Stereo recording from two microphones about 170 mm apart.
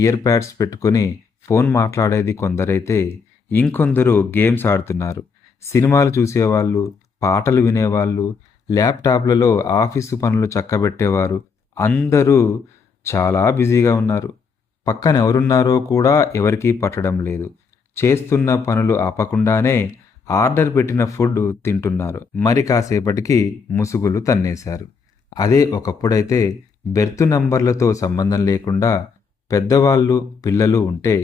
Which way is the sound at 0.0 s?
20° left (ahead or behind).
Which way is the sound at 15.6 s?
20° left (ahead or behind).